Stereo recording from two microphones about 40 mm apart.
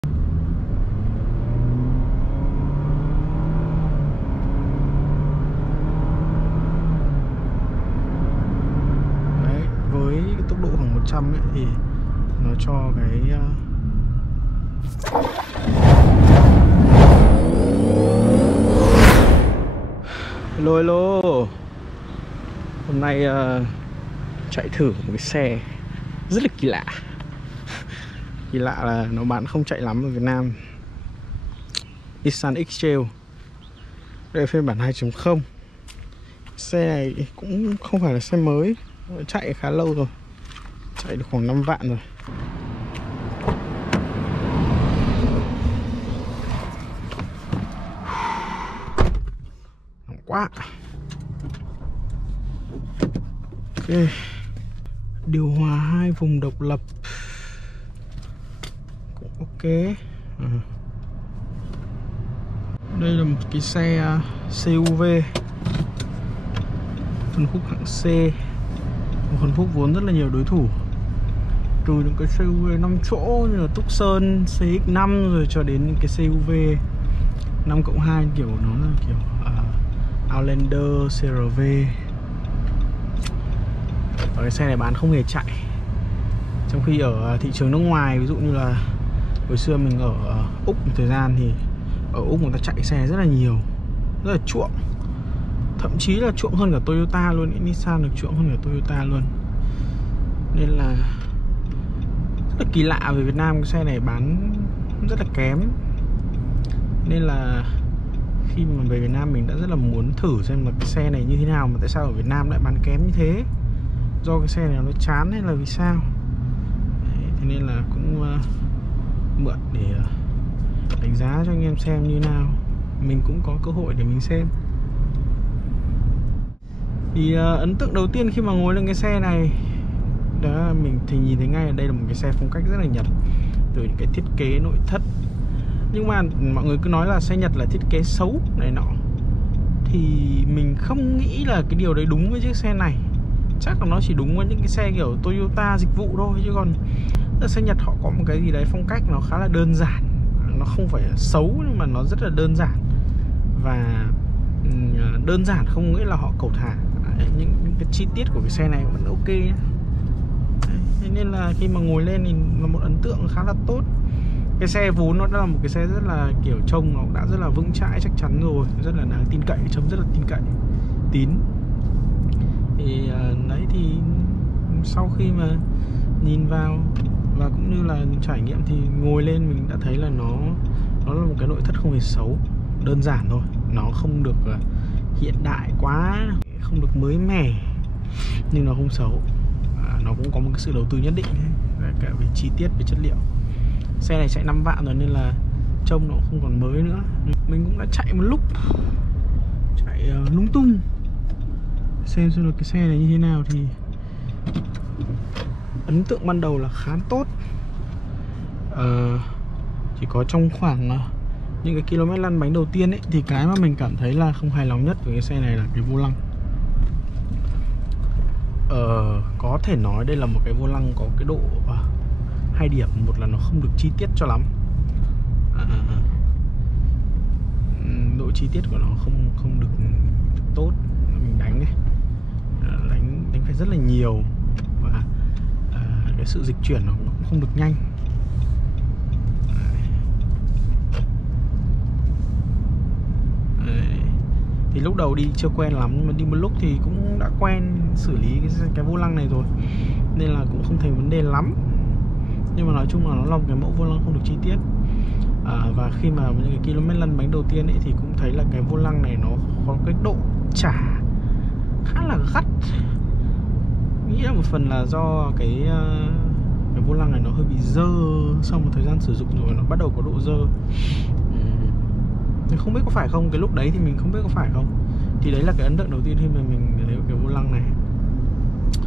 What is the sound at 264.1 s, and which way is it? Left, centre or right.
Speech, centre.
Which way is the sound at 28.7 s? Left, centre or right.
Centre.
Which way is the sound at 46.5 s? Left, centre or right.
Centre.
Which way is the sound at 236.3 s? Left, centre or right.
Centre.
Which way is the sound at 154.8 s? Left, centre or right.
Centre.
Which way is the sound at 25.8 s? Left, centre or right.
Left.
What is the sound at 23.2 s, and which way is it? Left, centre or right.
Speech, centre.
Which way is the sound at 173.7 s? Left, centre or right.
Centre.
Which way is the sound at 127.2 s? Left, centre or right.
Centre.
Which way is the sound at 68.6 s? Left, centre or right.
Left.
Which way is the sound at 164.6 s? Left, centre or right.
Centre.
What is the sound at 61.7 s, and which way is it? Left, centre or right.
Vehicle, left.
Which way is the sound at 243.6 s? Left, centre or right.
Centre.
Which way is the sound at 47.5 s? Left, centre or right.
Left.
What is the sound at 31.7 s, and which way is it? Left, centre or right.
Speech, centre.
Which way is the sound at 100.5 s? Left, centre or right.
Centre.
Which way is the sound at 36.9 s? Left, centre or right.
Centre.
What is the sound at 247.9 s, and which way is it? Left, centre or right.
Speech, centre.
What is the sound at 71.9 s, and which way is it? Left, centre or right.
Speech, centre.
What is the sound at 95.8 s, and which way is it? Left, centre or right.
Speech, centre.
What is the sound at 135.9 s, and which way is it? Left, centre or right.
Speech, centre.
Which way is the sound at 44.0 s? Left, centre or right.
Left.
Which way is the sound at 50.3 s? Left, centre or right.
Centre.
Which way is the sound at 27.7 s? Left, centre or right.
Centre.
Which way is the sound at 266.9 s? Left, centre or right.
Centre.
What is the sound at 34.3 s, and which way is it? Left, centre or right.
Speech, centre.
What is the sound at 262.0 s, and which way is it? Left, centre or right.
Speech, centre.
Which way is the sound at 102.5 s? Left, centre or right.
Centre.